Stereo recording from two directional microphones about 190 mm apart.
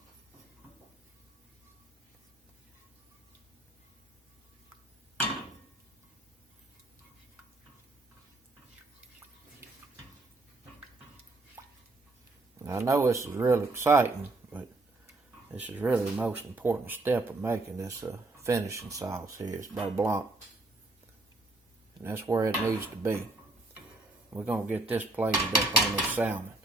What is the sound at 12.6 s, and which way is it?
Speech, 15° right (ahead or behind).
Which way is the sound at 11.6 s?
10° right (ahead or behind).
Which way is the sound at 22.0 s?
10° right (ahead or behind).